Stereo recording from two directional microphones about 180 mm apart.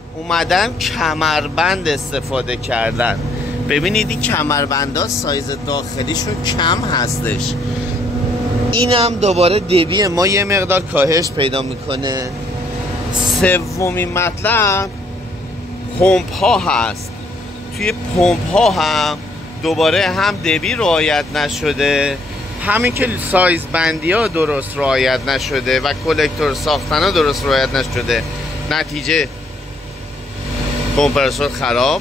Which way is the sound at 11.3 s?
30° right (ahead or behind).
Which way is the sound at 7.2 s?
5° left (ahead or behind).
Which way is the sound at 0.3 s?
Centre (ahead or behind).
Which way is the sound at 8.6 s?
30° right (ahead or behind).